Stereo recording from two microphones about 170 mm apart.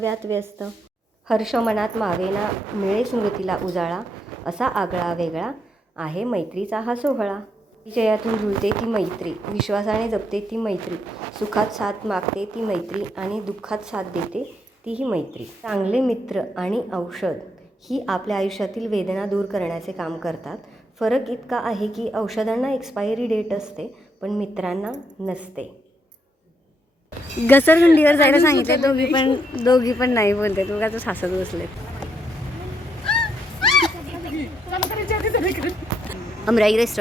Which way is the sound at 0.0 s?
15° right (ahead or behind).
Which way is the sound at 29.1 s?
30° left (ahead or behind).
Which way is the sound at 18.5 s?
Centre (ahead or behind).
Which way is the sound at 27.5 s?
10° left (ahead or behind).